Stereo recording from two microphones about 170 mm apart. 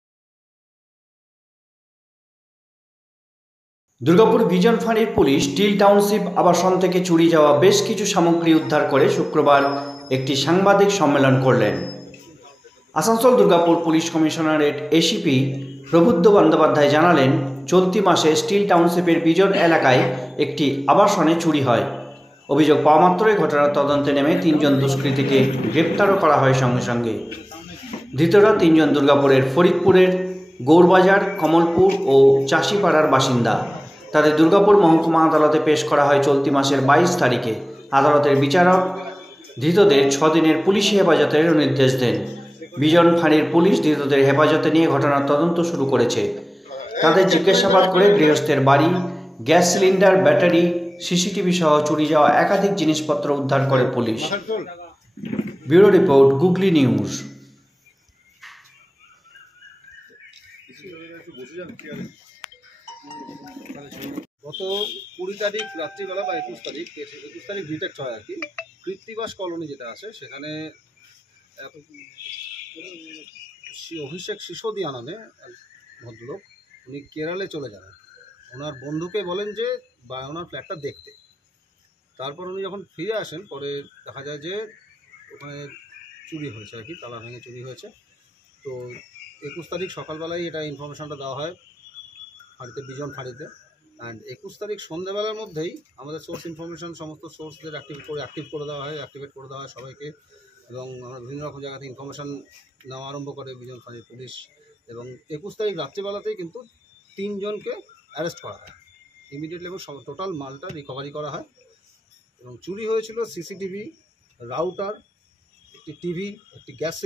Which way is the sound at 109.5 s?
30° right (ahead or behind).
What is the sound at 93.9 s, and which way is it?
Speech, 25° right (ahead or behind).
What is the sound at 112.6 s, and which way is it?
Speech, 30° right (ahead or behind).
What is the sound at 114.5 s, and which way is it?
Speech, 30° right (ahead or behind).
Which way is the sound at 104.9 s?
30° right (ahead or behind).